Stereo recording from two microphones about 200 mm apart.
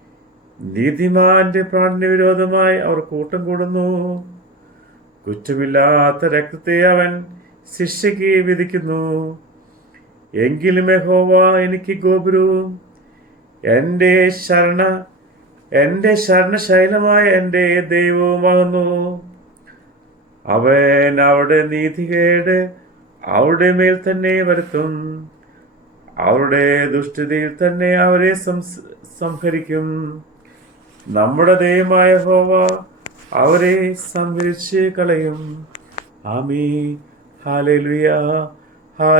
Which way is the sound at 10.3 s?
50° right (ahead or behind).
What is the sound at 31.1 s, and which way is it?
Mantra, 55° right (ahead or behind).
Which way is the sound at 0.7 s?
50° right (ahead or behind).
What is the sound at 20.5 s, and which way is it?
Mantra, 50° right (ahead or behind).